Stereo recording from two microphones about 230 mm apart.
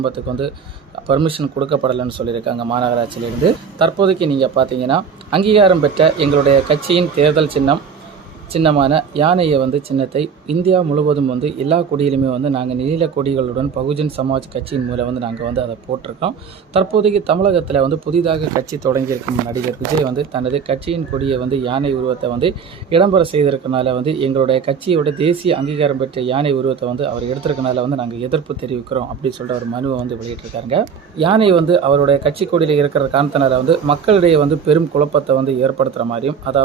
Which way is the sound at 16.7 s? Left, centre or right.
Right.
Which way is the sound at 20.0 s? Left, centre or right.
Right.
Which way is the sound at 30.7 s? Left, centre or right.
Right.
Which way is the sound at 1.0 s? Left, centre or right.
Right.